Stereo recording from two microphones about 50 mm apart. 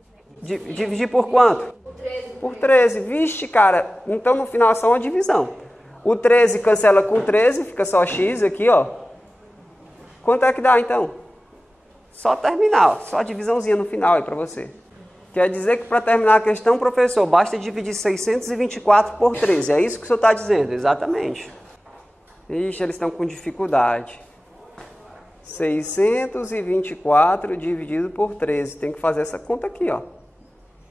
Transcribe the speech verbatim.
Dividir por quanto? Por treze. Por treze. Vixe, cara. Então, no final, é só uma divisão. O treze cancela com treze, fica só x aqui, ó. Quanto é que dá, então? Só terminar, ó. Só a divisãozinha no final aí para você. Quer dizer que para terminar a questão, professor, basta dividir seiscentos e vinte e quatro por treze. É isso que o senhor está dizendo? Exatamente. Ixi, eles estão com dificuldade. seiscentos e vinte e quatro dividido por treze. Tem que fazer essa conta aqui, ó.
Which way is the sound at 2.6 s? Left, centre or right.
Left.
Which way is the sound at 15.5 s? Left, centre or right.
Left.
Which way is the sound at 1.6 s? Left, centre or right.
Left.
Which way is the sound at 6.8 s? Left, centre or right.
Left.